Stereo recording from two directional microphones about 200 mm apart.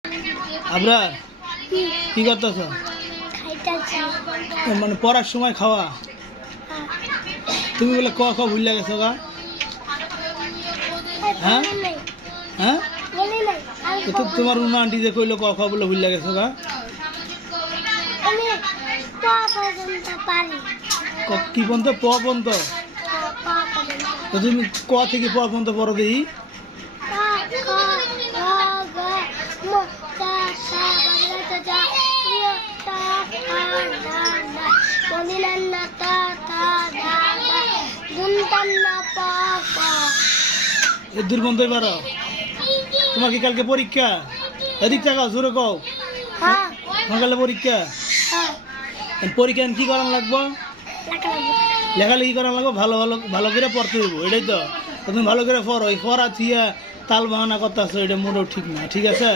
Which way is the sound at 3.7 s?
10° left (ahead or behind).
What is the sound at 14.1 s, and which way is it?
A man's voice, 25° left (ahead or behind).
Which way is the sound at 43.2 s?
20° left (ahead or behind).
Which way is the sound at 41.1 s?
25° left (ahead or behind).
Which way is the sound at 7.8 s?
30° left (ahead or behind).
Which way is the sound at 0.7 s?
20° left (ahead or behind).